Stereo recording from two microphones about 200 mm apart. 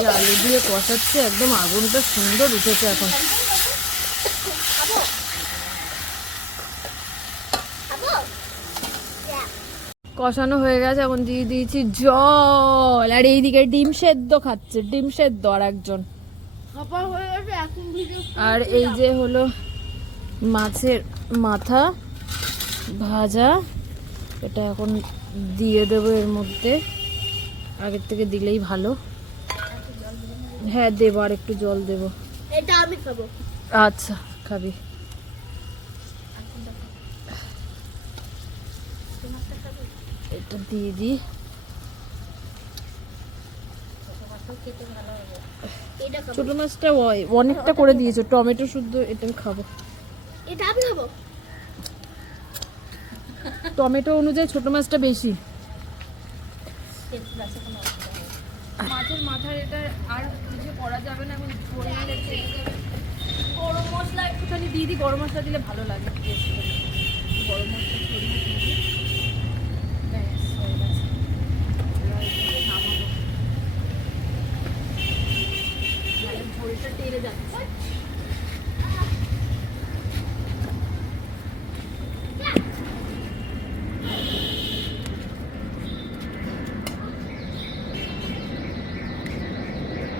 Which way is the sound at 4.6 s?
Centre (ahead or behind).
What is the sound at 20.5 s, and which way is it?
A woman's voice, 15° right (ahead or behind).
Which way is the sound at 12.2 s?
20° right (ahead or behind).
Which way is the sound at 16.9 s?
Centre (ahead or behind).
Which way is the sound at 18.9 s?
30° right (ahead or behind).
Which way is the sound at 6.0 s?
Centre (ahead or behind).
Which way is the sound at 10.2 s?
5° right (ahead or behind).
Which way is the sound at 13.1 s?
45° right (ahead or behind).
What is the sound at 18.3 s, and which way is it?
Speech, 20° right (ahead or behind).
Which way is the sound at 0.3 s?
5° left (ahead or behind).